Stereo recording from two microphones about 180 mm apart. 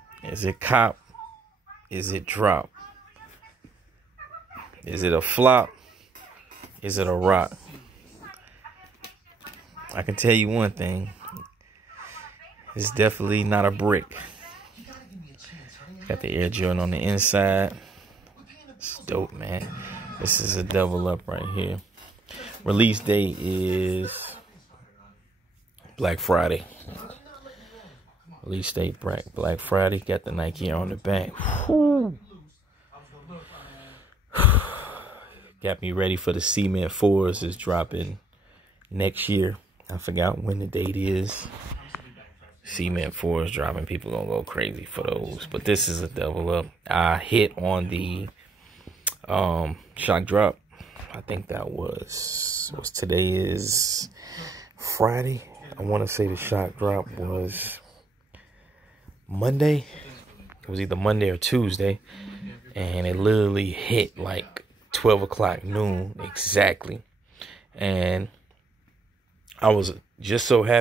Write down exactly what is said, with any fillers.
Is it cop? Is it drop? Is it a flop? Is it a rock? I can tell you one thing. It's definitely not a brick. Got the Air Jordan on the inside. It's dope, man. This is a double up right here. Release date is Black Friday. Release date Black Friday. Got the Nike on the back. Whew. Got me ready for the Cement fours. Is dropping next year. I forgot when the date is. Cement fours dropping. People gonna go crazy for those. But this is a double up. I hit on the um, shock drop. I think that was, was today is Friday. I want to say the shock drop was Monday. It was either Monday or Tuesday. And it literally hit like twelve o'clock noon exactly. And I was just so happy.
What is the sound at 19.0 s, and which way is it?
Speech, 10° right (ahead or behind).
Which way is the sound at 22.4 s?
5° right (ahead or behind).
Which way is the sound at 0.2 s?
5° right (ahead or behind).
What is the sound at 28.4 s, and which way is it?
Speech, 5° right (ahead or behind).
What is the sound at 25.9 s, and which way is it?
Speech, centre (ahead or behind).